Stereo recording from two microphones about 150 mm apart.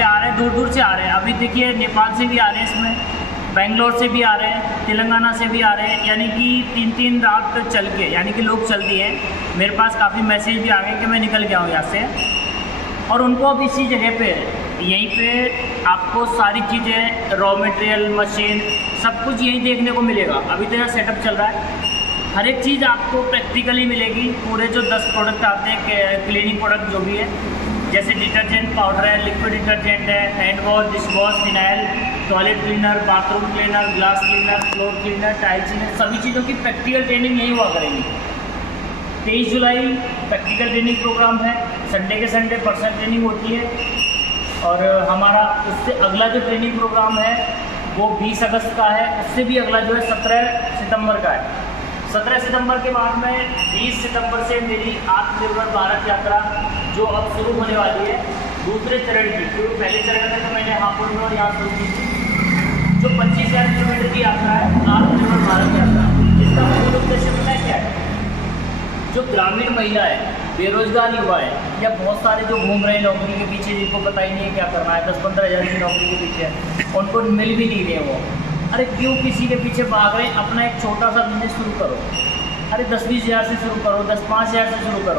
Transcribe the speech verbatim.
आ रहे हैं, दूर दूर से आ रहे हैं। अभी देखिए नेपाल से भी आ रहे हैं, इसमें बेंगलोर से भी आ रहे हैं, तेलंगाना से भी आ रहे हैं, यानी कि तीन तीन रात चल के, यानी कि लोग चल दिए हैं। मेरे पास काफ़ी मैसेज भी आ गए कि मैं निकल गया हूँ यहाँ से। और उनको अब इसी जगह पे, यहीं पे आपको सारी चीज़ें, रॉ मटेरियल, मशीन, सब कुछ यहीं देखने को मिलेगा। अभी तो यहाँ सेटअप चल रहा है, हर एक चीज़ आपको प्रैक्टिकली मिलेगी। पूरे जो दस प्रोडक्ट आते हैं, क्लीनिंग प्रोडक्ट जो भी है, जैसे डिटर्जेंट पाउडर है, लिक्विड डिटर्जेंट है, hand wash, dish wash, phenyl, toilet cleaner, bathroom cleaner, glass cleaner, floor cleaner, tile cleaner, सभी चीज़ों की प्रैक्टिकल ट्रेनिंग यही हुआ करेगी। तेईस जुलाई प्रैक्टिकल ट्रेनिंग प्रोग्राम है, संडे के संडे पर्सनल ट्रेनिंग होती है। और हमारा उससे अगला जो ट्रेनिंग प्रोग्राम है वो बीस अगस्त का है, उससे भी अगला जो है सत्रह सितंबर का है। सत्रह सितंबर के बाद में बीस सितंबर से मेरी आत्मनिर्भर भारत यात्रा जो अब शुरू होने वाली है दूसरे चरण की, क्योंकि पहले चरण में तो मैंने हापुड़ में और यहाँ शुरू की थी, जो पच्चीस हज़ार किलोमीटर की यात्रा है आत्मनिर्भर भारत यात्रा। इसका मूल उद्देश्य पता है क्या है? जो ग्रामीण महिला है, बेरोजगार युवा है, या बहुत सारे जो घूम रहे हैं नौकरी के पीछे, जिनको पता ही नहीं है क्या करना है, दस पंद्रह हज़ार की नौकरी के पीछे, उनको मिल भी नहीं रहे वो। अरे क्यों किसी के पीछे भाग रहे हैं? अपना एक छोटा सा बिजनेस शुरू करो। अरे दस बीस हज़ार से शुरू करो, दस पाँच हज़ार से शुरू करो।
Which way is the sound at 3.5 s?
15° left (ahead or behind).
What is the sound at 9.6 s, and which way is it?
A man's voice, 15° left (ahead or behind).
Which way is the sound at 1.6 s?
15° left (ahead or behind).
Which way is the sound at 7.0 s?
15° left (ahead or behind).